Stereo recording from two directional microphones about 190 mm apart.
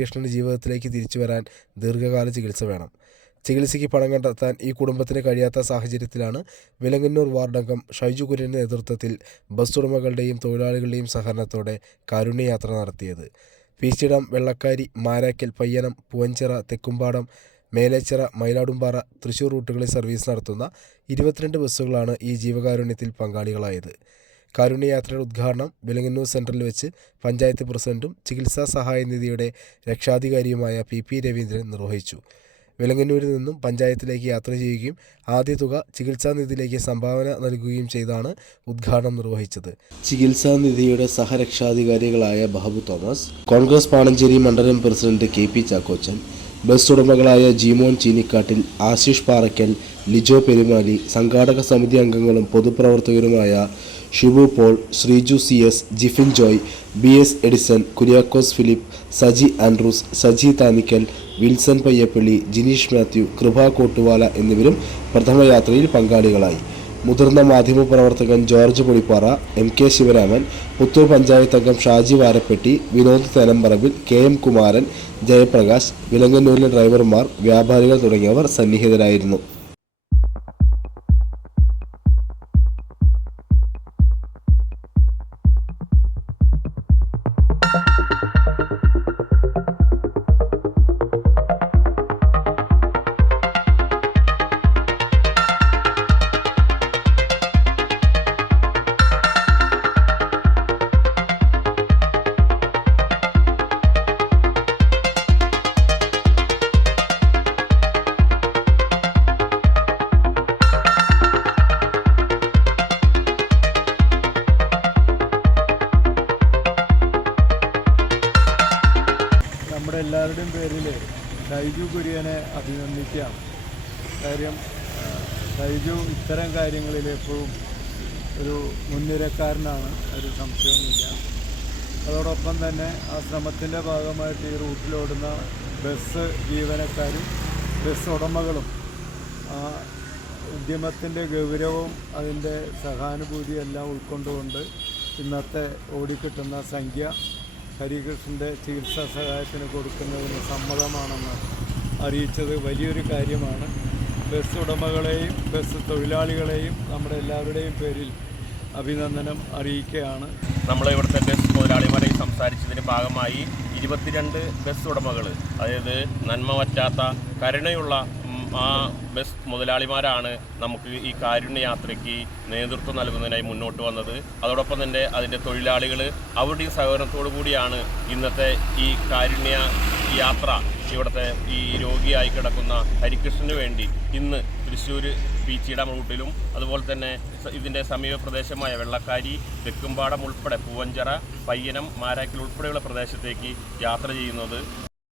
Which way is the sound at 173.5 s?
Centre (ahead or behind).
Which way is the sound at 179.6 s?
35° left (ahead or behind).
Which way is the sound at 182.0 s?
5° left (ahead or behind).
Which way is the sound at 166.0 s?
5° left (ahead or behind).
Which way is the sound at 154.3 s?
5° left (ahead or behind).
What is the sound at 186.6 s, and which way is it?
Speech, 5° left (ahead or behind).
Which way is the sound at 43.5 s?
25° right (ahead or behind).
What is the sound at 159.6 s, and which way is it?
Speech, 10° left (ahead or behind).